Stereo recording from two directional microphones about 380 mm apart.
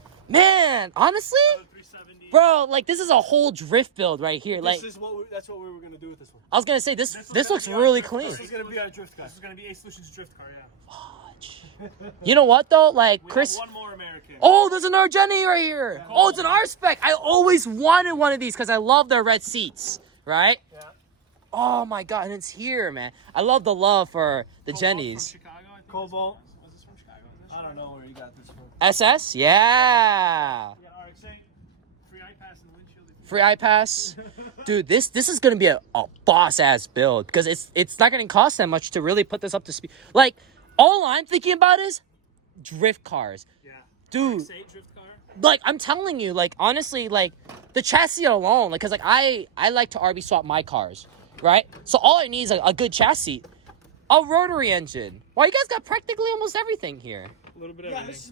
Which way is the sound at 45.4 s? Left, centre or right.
Centre.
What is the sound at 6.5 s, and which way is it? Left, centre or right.
Speech, centre.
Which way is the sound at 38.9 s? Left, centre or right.
Centre.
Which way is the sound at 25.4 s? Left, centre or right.
Centre.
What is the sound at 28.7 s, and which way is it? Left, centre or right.
Speech, centre.